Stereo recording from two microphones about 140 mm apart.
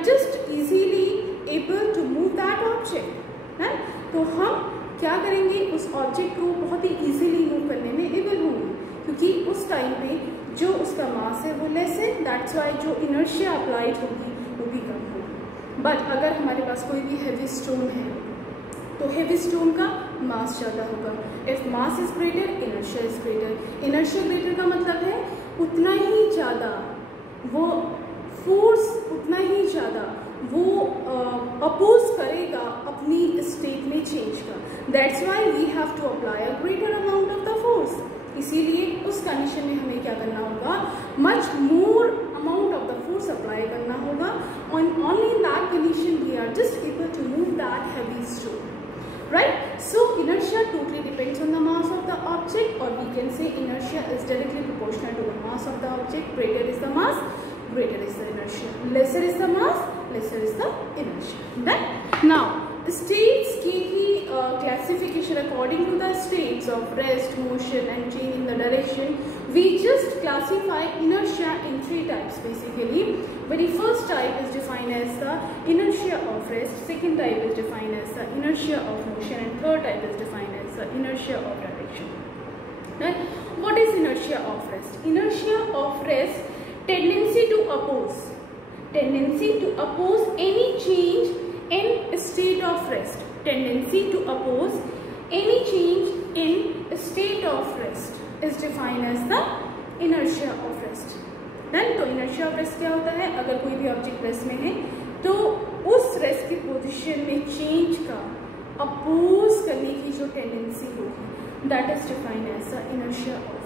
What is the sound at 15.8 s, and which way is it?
A woman's voice, 20° left (ahead or behind).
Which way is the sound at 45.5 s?
20° left (ahead or behind).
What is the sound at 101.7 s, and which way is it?
A woman's voice, 15° left (ahead or behind).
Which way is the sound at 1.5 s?
20° left (ahead or behind).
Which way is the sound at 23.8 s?
25° left (ahead or behind).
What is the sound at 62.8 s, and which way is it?
A woman's voice, 20° left (ahead or behind).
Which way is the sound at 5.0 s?
20° left (ahead or behind).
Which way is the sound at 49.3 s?
25° left (ahead or behind).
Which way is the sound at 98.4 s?
20° left (ahead or behind).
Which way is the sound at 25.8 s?
20° left (ahead or behind).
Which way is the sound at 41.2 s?
20° left (ahead or behind).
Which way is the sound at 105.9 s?
15° left (ahead or behind).